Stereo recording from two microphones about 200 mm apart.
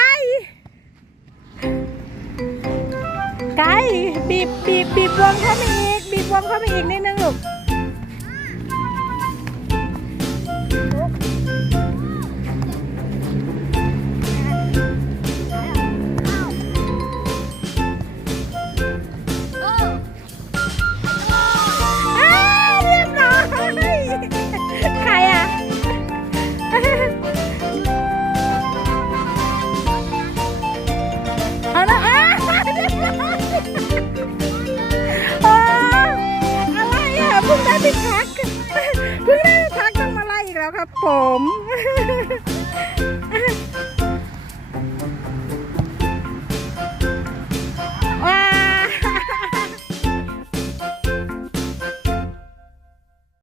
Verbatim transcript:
ไก่บีบบีบบีบวงเข้ามาอีกบีบวงเข้ามาอีกนิดนึงลูกครับผมว้า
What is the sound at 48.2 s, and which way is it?
Music, 15° left (ahead or behind).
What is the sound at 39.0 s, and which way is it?
Music, 20° left (ahead or behind).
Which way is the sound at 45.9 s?
Centre (ahead or behind).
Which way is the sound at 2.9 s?
Centre (ahead or behind).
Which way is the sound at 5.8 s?
15° left (ahead or behind).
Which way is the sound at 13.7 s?
Centre (ahead or behind).